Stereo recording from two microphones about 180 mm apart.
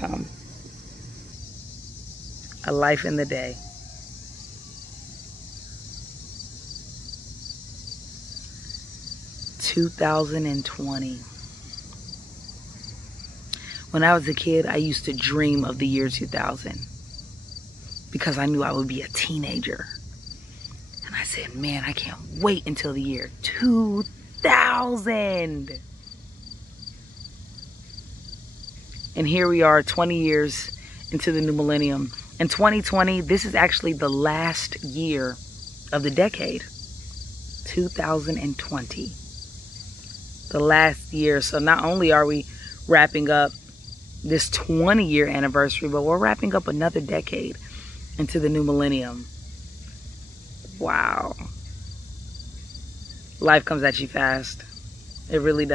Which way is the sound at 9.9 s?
10° right (ahead or behind).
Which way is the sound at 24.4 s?
15° right (ahead or behind).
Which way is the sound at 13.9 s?
15° right (ahead or behind).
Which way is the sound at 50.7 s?
5° right (ahead or behind).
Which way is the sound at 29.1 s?
15° right (ahead or behind).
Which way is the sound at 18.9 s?
15° right (ahead or behind).